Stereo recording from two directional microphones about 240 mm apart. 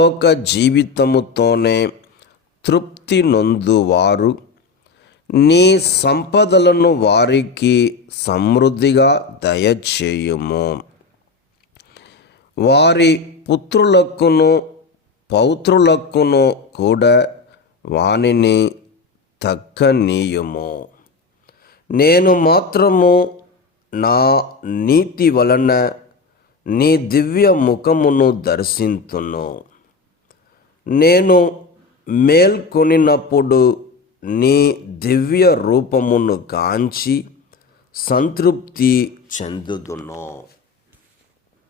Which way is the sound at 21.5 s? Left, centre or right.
Left.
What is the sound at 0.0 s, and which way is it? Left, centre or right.
A man's voice, left.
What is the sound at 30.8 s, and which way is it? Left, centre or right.
Speech, left.